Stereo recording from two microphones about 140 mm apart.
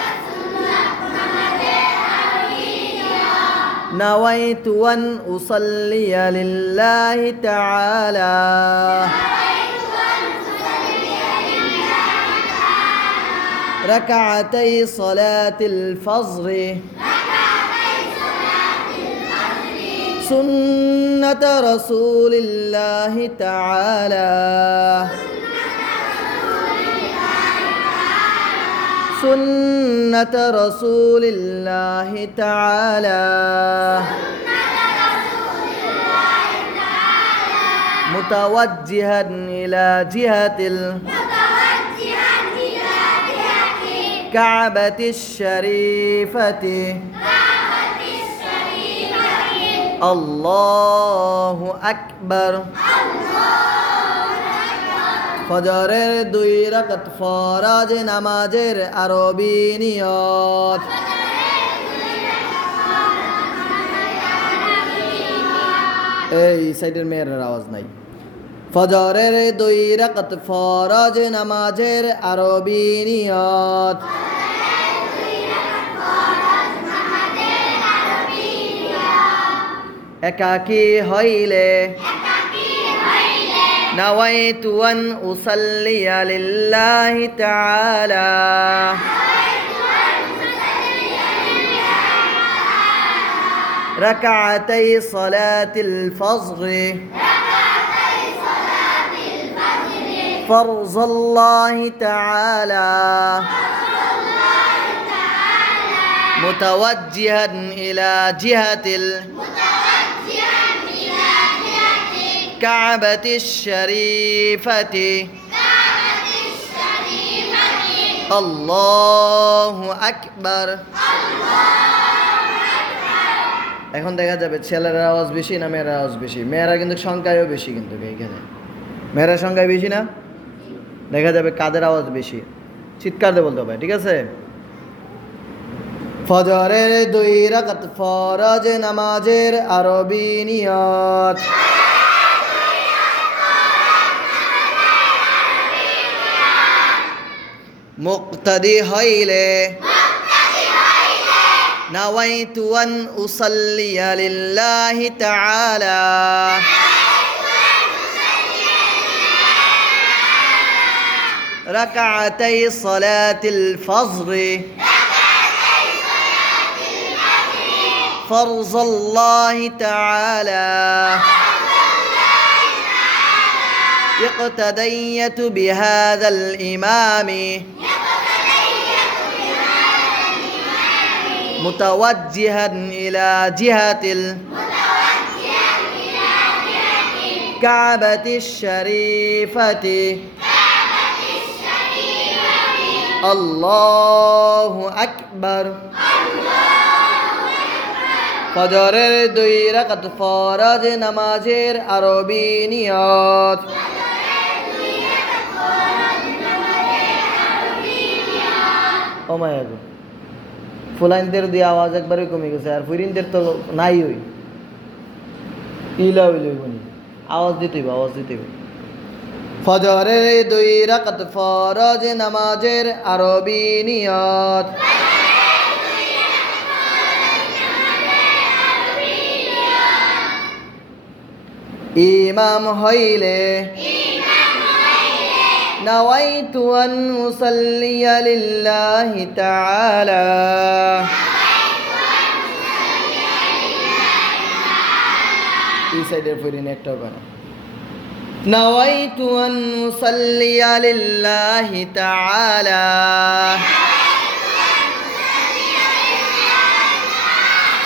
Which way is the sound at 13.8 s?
25° left (ahead or behind).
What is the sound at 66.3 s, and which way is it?
Mantra, 30° left (ahead or behind).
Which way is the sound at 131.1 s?
5° left (ahead or behind).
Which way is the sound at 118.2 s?
15° left (ahead or behind).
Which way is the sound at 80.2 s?
Centre (ahead or behind).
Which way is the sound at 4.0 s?
5° left (ahead or behind).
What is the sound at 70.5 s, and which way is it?
Mantra, 35° left (ahead or behind).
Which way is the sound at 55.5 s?
20° left (ahead or behind).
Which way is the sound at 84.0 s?
10° left (ahead or behind).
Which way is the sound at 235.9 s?
15° left (ahead or behind).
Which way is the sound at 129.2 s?
20° left (ahead or behind).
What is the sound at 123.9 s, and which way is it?
Speech, 25° left (ahead or behind).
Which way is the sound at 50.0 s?
Centre (ahead or behind).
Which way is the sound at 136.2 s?
30° left (ahead or behind).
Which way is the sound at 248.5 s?
35° left (ahead or behind).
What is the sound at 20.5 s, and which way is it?
Mantra, 20° left (ahead or behind).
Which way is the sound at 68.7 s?
30° left (ahead or behind).